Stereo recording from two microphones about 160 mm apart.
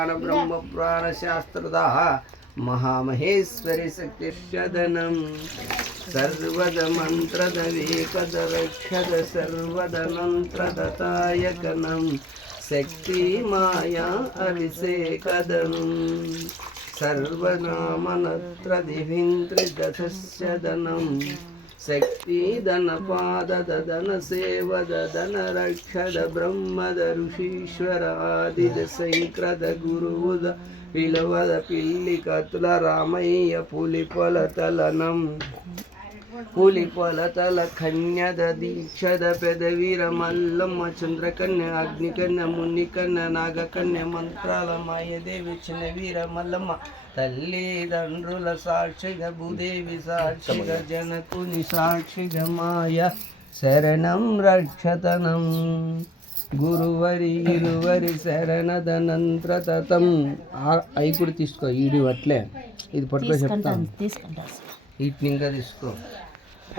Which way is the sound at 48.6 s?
25° left (ahead or behind).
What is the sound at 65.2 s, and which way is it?
Speech, 60° left (ahead or behind).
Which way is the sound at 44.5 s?
35° left (ahead or behind).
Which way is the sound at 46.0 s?
25° left (ahead or behind).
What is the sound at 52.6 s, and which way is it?
Speech, 30° left (ahead or behind).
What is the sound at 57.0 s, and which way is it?
Speech, 35° left (ahead or behind).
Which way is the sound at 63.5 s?
30° right (ahead or behind).